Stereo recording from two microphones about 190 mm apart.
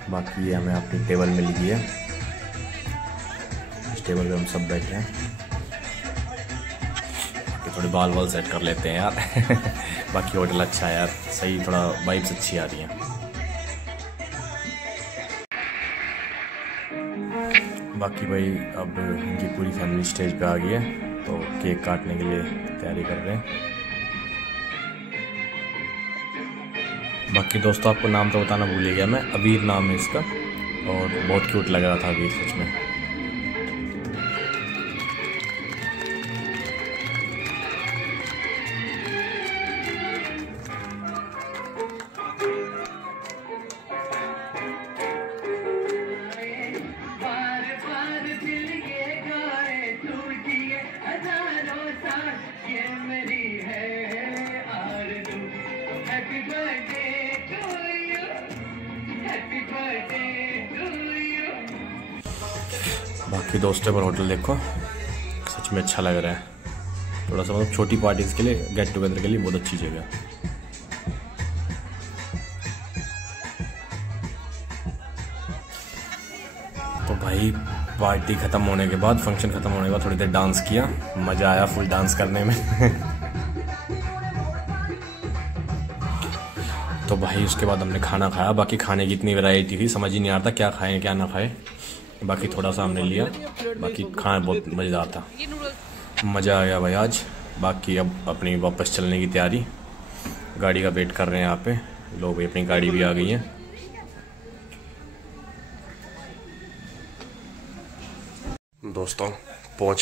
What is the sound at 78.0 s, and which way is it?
A man's voice, 15° right (ahead or behind).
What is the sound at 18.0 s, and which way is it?
Speech, 10° right (ahead or behind).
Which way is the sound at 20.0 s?
10° right (ahead or behind).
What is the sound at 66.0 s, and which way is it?
A man's voice, 5° right (ahead or behind).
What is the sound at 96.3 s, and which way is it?
Speech, 10° right (ahead or behind).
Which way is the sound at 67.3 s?
5° right (ahead or behind).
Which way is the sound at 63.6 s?
10° right (ahead or behind).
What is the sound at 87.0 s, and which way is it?
Speech, 15° right (ahead or behind).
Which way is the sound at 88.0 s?
10° right (ahead or behind).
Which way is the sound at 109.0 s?
Centre (ahead or behind).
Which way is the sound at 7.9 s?
5° right (ahead or behind).